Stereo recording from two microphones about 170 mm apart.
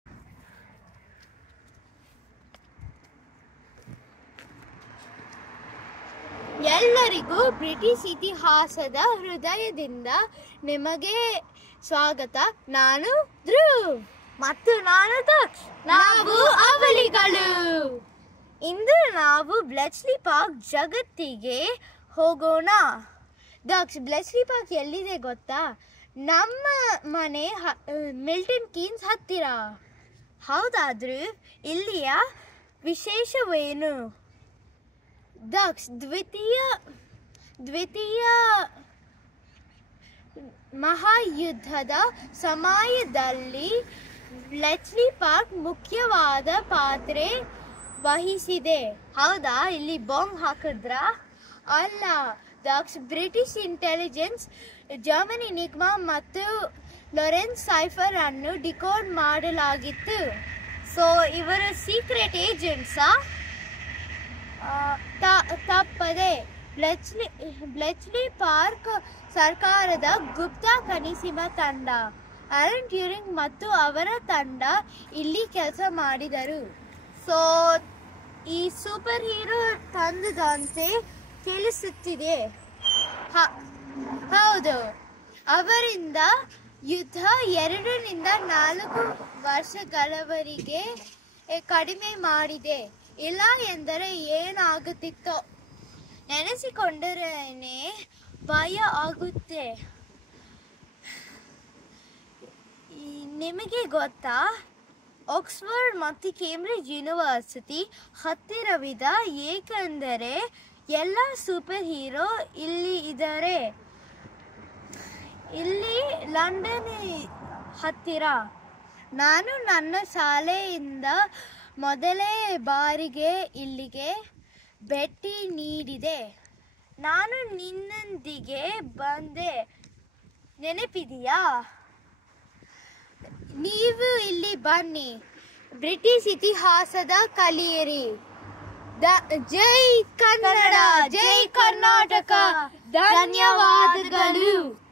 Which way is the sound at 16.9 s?
10° left (ahead or behind).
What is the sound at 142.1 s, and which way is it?
A woman's voice, 5° left (ahead or behind).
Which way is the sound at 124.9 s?
15° left (ahead or behind).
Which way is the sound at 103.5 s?
5° right (ahead or behind).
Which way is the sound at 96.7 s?
10° right (ahead or behind).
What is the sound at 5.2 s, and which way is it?
Vehicle, 45° left (ahead or behind).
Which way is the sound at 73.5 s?
35° left (ahead or behind).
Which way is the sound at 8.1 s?
45° left (ahead or behind).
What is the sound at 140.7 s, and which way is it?
A woman's voice, 20° left (ahead or behind).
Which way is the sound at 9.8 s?
55° left (ahead or behind).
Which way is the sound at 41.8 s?
45° left (ahead or behind).